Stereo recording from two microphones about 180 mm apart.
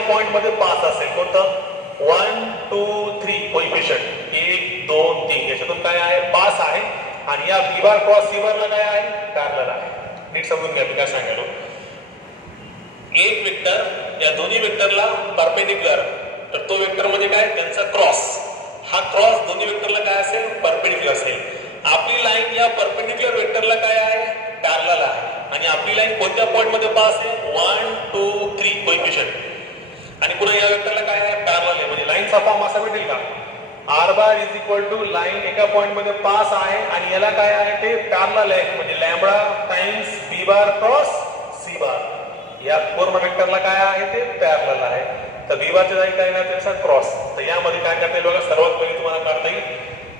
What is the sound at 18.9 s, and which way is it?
A man's voice, 30° right (ahead or behind).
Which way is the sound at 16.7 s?
30° right (ahead or behind).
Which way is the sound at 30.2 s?
30° right (ahead or behind).